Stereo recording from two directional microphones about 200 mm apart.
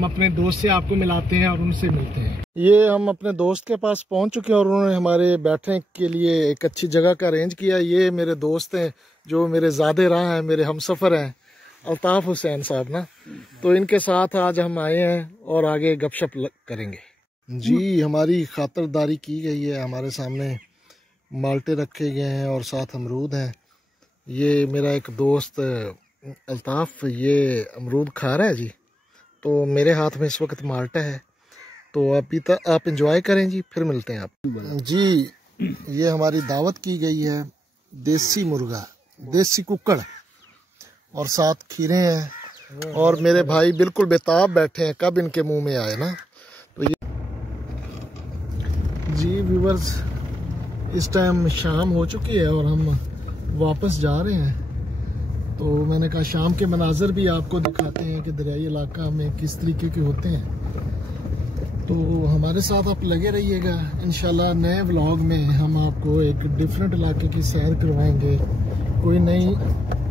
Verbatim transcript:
अपने दोस्त से आपको मिलाते हैं और उनसे मिलते हैं। ये हम अपने दोस्त के पास पहुंच चुके हैं और उन्होंने हमारे बैठने के लिए एक अच्छी जगह का अरेंज किया। ये मेरे दोस्त हैं जो मेरे ज़्यादा राह हैं, मेरे हमसफ़र हैं, अल्ताफ़ हुसैन साहब ना, तो इनके साथ आज हम आए हैं और आगे गपशप करेंगे। जी, हमारी खातरदारी की गई है, हमारे सामने माल्टे रखे गए हैं और साथ अमरूद हैं। ये मेरा एक दोस्त अल्ताफ़ ये अमरूद खा रहा है जी, तो मेरे हाथ में इस वक्त माल्टा है, तो अभी तक आप इंजॉय करें जी, फिर मिलते हैं आप जी। ये हमारी दावत की गई है, देसी मुर्गा, देसी कुक्कड़ और साथ खीरे हैं और मेरे भाई बिल्कुल बेताब बैठे हैं कब इनके मुंह में आए ना। तो ये जी व्यूवर्स, इस टाइम शाम हो चुकी है और हम वापस जा रहे हैं, तो मैंने कहा शाम के मनाजर भी आपको दिखाते हैं कि दरियाई इलाका में किस तरीके के होते हैं। तो हमारे साथ आप लगे रहिएगा, इंशाल्लाह नए व्लॉग में हम आपको एक डिफरेंट इलाके की सैर करवाएंगे, कोई नई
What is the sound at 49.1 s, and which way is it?
Speech, 15° right (ahead or behind).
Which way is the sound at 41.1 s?
15° right (ahead or behind).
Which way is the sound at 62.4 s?
50° right (ahead or behind).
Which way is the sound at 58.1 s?
40° right (ahead or behind).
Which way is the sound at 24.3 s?
5° left (ahead or behind).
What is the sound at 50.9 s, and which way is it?
Speech, 15° right (ahead or behind).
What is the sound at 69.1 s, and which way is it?
Speech, 25° right (ahead or behind).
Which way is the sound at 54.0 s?
35° right (ahead or behind).